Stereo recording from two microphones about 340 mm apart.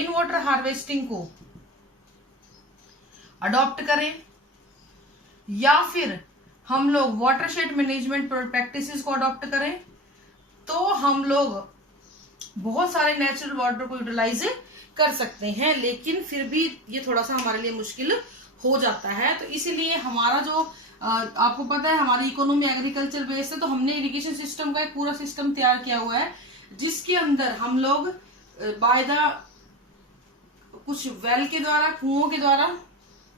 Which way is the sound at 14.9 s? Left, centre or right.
Centre.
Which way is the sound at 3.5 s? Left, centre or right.
Centre.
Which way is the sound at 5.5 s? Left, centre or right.
Centre.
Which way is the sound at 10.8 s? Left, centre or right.
Centre.